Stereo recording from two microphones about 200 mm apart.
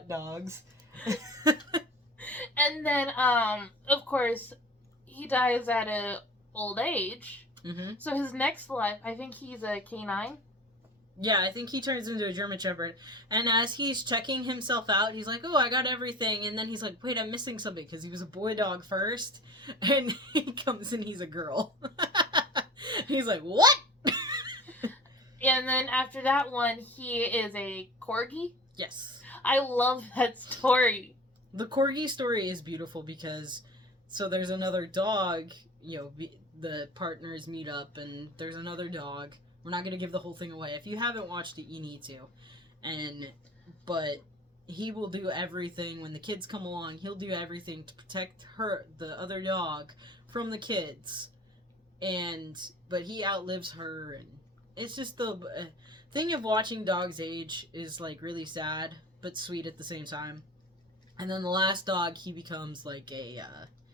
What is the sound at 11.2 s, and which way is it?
Speech, 20° right (ahead or behind).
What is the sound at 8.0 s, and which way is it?
A woman's voice, 5° left (ahead or behind).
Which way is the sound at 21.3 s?
20° right (ahead or behind).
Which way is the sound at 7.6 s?
15° right (ahead or behind).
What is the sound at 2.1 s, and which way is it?
A woman's voice, 10° left (ahead or behind).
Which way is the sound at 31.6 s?
20° right (ahead or behind).